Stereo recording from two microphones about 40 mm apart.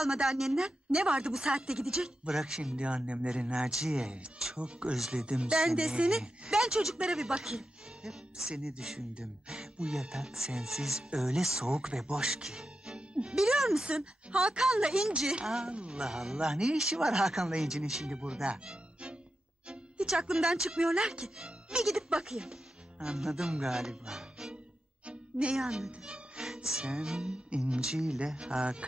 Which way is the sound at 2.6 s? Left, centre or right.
Right.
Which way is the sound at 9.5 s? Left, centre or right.
Right.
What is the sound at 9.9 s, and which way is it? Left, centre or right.
A woman's voice, centre.